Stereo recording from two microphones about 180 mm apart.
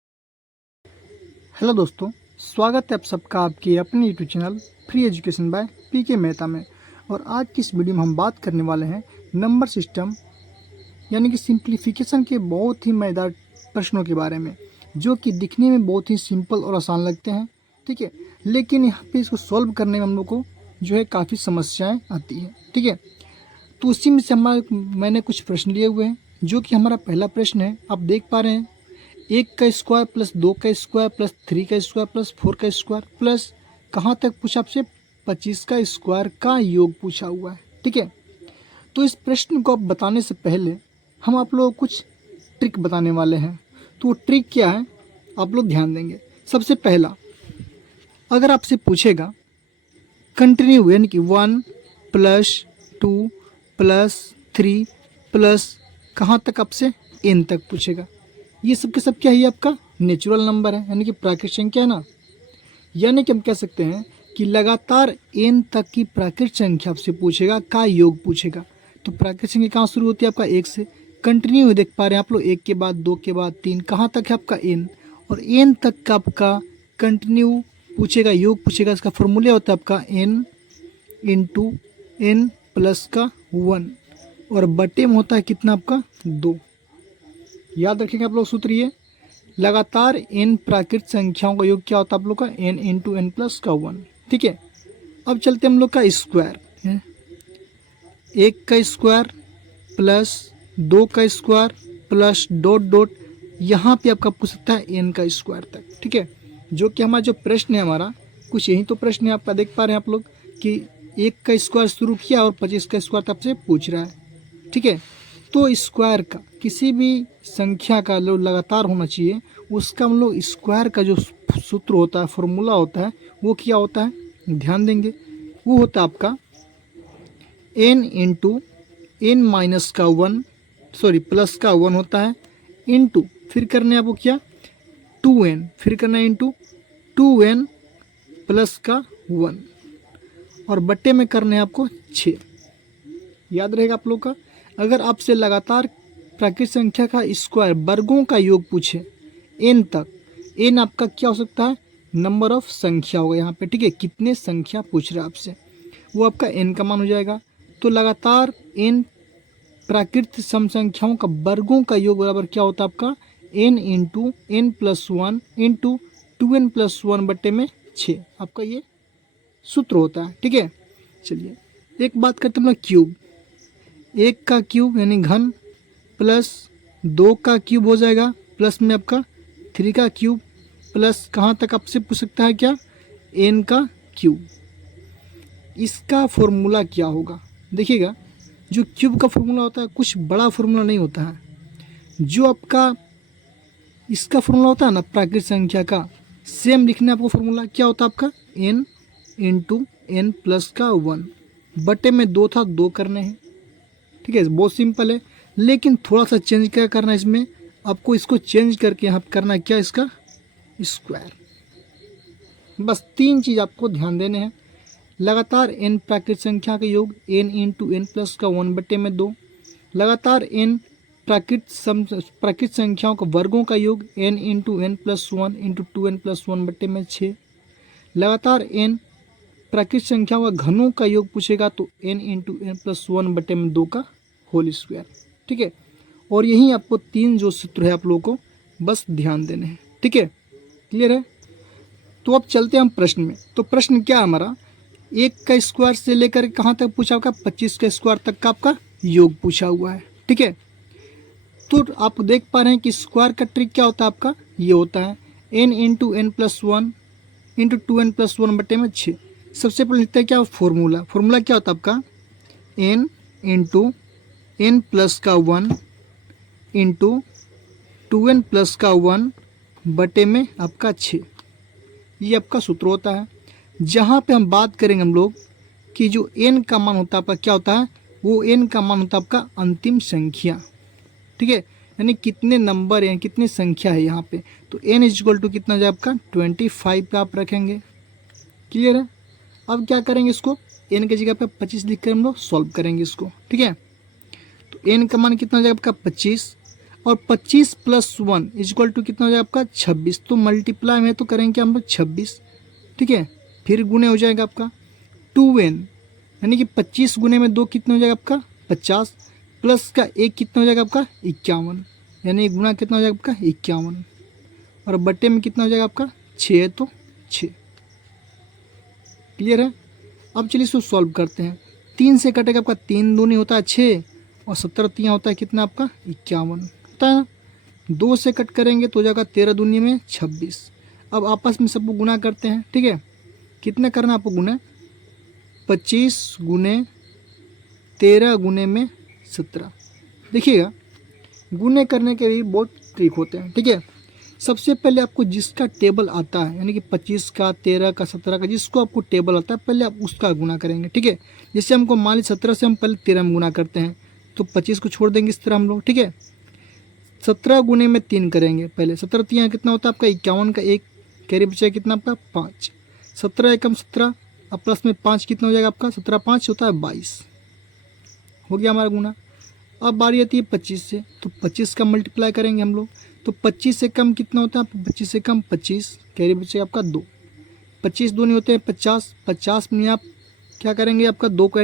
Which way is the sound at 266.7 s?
55° right (ahead or behind).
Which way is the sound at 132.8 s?
40° right (ahead or behind).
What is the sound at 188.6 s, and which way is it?
Speech, 50° right (ahead or behind).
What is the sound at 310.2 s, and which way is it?
Speech, 45° right (ahead or behind).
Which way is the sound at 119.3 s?
40° right (ahead or behind).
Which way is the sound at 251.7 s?
45° right (ahead or behind).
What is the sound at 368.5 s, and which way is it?
A man's voice, 40° right (ahead or behind).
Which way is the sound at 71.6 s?
40° right (ahead or behind).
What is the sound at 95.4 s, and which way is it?
Speech, 40° right (ahead or behind).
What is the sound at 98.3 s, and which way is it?
Speech, 50° right (ahead or behind).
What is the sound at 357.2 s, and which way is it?
Speech, 45° right (ahead or behind).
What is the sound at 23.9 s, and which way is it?
A woman's voice, 35° right (ahead or behind).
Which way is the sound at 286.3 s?
50° right (ahead or behind).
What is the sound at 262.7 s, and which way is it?
Speech, 60° right (ahead or behind).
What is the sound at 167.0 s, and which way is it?
Speech, 35° right (ahead or behind).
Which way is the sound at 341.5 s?
25° right (ahead or behind).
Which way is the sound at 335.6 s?
45° right (ahead or behind).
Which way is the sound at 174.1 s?
50° right (ahead or behind).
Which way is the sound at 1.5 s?
15° right (ahead or behind).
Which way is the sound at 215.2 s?
40° right (ahead or behind).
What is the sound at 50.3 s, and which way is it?
Speech, 50° right (ahead or behind).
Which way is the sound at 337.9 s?
45° right (ahead or behind).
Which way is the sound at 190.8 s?
50° right (ahead or behind).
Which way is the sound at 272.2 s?
40° right (ahead or behind).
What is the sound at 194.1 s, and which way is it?
Speech, 45° right (ahead or behind).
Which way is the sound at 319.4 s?
35° right (ahead or behind).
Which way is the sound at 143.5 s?
35° right (ahead or behind).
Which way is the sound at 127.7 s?
50° right (ahead or behind).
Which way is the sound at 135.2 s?
55° right (ahead or behind).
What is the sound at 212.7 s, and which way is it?
Speech, 30° right (ahead or behind).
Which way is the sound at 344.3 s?
40° right (ahead or behind).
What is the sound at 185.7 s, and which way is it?
Speech, 45° right (ahead or behind).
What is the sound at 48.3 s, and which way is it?
Speech, 45° right (ahead or behind).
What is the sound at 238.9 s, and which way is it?
Speech, 45° right (ahead or behind).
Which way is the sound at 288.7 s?
35° right (ahead or behind).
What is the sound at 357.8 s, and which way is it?
Speech, 45° right (ahead or behind).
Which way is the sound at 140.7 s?
55° right (ahead or behind).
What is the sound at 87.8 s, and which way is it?
Speech, 30° right (ahead or behind).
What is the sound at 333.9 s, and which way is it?
Speech, 45° right (ahead or behind).